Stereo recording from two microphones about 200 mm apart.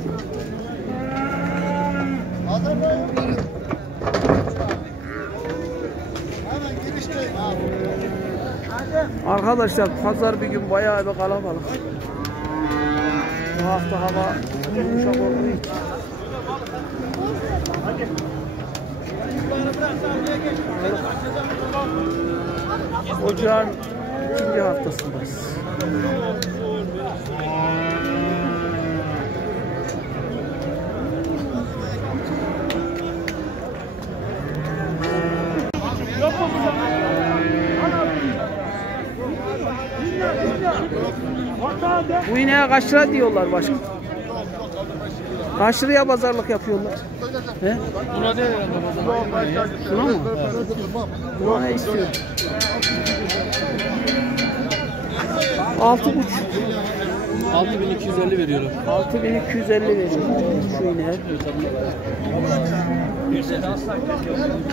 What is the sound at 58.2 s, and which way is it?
Speech, 50° right (ahead or behind).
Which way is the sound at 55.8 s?
10° left (ahead or behind).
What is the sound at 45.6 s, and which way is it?
Speech, 15° left (ahead or behind).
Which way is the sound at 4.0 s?
5° left (ahead or behind).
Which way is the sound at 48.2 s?
35° left (ahead or behind).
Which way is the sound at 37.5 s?
55° left (ahead or behind).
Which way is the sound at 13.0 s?
65° right (ahead or behind).